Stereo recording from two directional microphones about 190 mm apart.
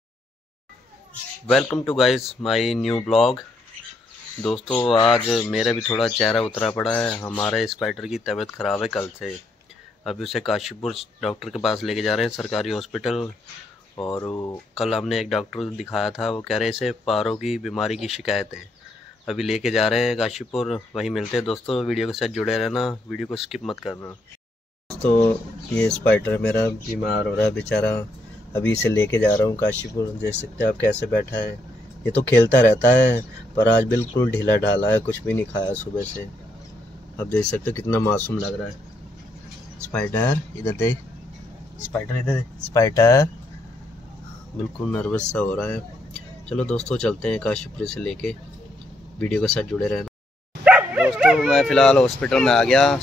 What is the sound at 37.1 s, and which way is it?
Speech, 10° left (ahead or behind).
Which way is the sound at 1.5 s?
5° left (ahead or behind).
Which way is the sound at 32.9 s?
65° left (ahead or behind).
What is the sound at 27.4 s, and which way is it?
Speech, 5° left (ahead or behind).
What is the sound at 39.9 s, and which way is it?
Speech, 10° left (ahead or behind).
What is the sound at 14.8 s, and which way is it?
Speech, centre (ahead or behind).